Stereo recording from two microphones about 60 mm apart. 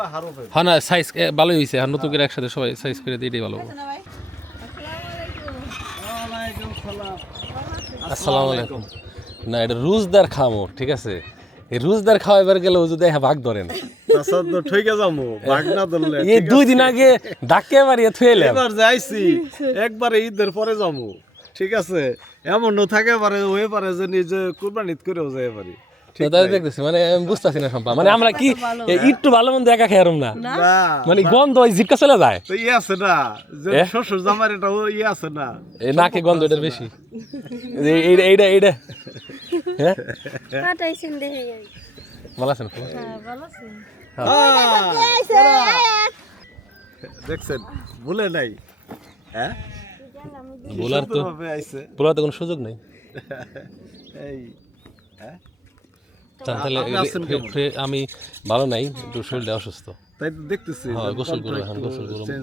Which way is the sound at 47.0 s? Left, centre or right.
Centre.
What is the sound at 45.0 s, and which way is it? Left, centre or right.
A child's voice, right.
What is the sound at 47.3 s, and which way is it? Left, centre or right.
A child's voice, right.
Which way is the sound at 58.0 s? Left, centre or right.
Right.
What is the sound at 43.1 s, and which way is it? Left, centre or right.
Speech, left.